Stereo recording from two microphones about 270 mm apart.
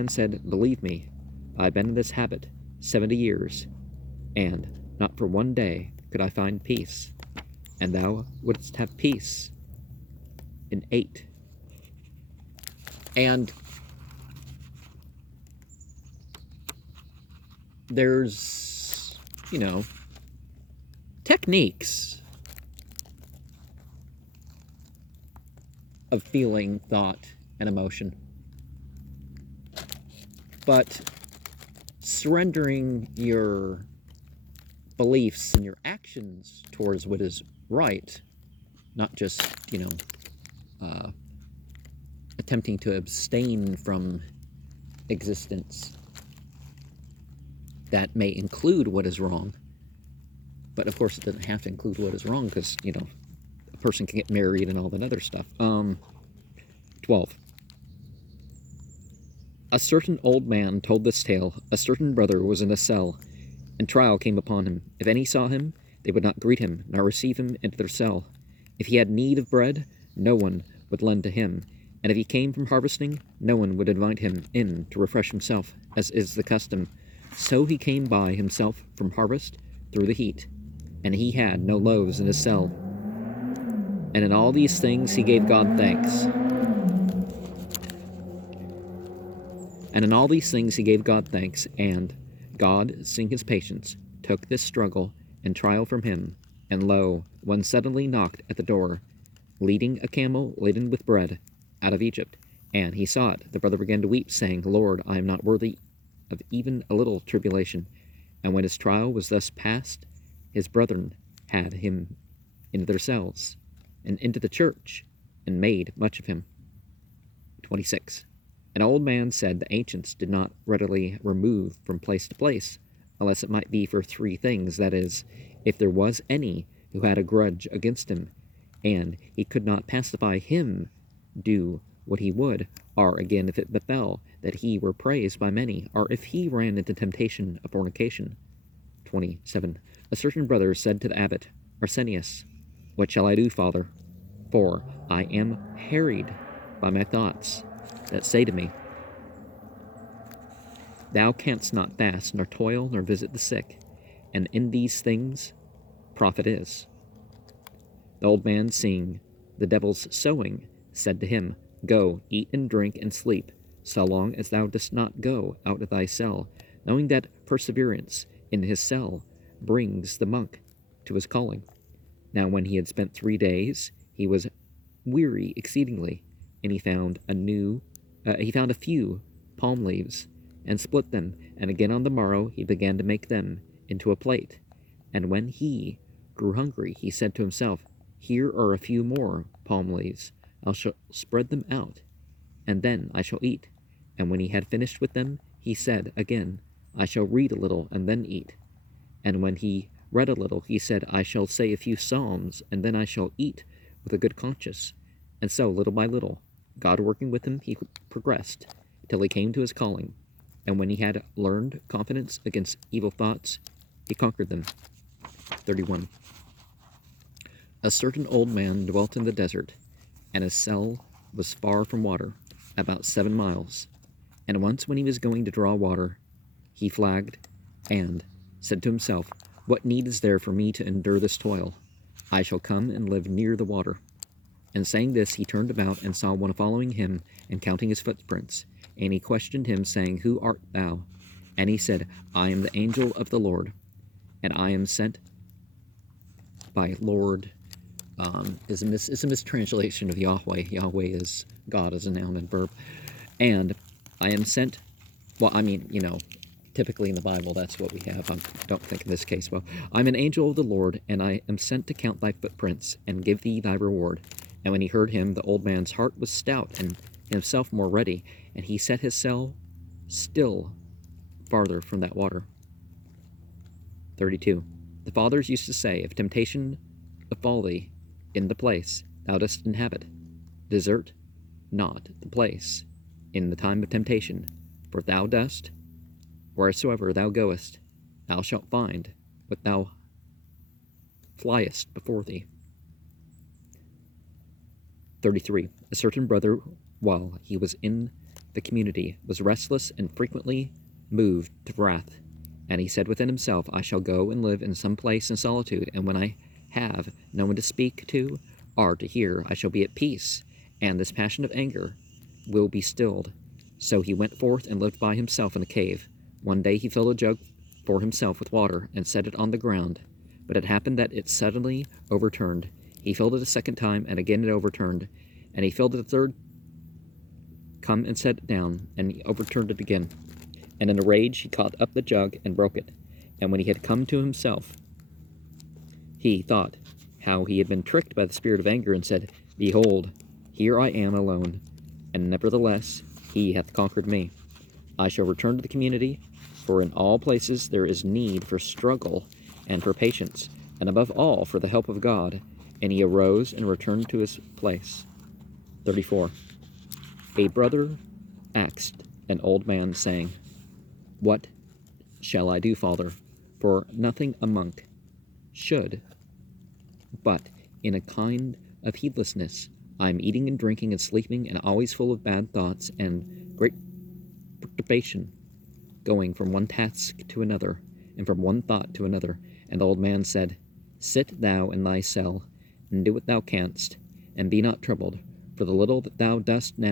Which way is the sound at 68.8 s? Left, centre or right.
Right.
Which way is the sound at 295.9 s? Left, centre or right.
Right.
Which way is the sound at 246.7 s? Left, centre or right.
Right.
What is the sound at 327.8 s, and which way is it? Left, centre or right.
Speech, right.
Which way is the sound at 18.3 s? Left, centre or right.
Right.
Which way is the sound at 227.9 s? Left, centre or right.
Right.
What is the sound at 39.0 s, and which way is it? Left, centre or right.
Speech, right.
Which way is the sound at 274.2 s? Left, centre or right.
Right.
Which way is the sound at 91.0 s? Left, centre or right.
Right.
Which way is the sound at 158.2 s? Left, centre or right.
Right.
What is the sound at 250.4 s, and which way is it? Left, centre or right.
Speech, right.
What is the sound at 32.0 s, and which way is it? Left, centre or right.
Speech, right.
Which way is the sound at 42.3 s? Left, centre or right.
Right.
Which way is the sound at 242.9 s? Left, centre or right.
Centre.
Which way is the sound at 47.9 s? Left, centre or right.
Right.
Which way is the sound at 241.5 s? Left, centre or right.
Right.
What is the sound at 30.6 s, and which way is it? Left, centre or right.
Speech, right.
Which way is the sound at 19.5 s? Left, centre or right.
Right.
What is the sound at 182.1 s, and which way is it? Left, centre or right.
Speech, right.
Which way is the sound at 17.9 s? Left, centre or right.
Right.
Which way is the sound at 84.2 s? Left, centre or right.
Right.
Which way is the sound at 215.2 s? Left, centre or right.
Centre.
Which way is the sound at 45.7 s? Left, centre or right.
Right.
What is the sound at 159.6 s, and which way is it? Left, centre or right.
Speech, right.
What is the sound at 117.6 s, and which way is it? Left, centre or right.
Speech, right.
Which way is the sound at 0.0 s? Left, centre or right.
Right.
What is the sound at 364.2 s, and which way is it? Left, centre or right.
Speech, right.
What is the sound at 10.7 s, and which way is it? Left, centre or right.
Speech, right.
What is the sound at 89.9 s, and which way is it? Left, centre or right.
Speech, right.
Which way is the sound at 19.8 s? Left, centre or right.
Centre.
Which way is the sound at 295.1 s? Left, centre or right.
Right.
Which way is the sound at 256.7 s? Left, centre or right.
Right.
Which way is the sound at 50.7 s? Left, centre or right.
Right.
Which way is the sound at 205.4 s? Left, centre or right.
Right.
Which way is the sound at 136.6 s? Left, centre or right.
Right.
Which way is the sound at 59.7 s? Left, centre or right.
Right.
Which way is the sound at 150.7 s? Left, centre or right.
Right.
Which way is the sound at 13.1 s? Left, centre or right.
Right.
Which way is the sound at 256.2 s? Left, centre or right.
Centre.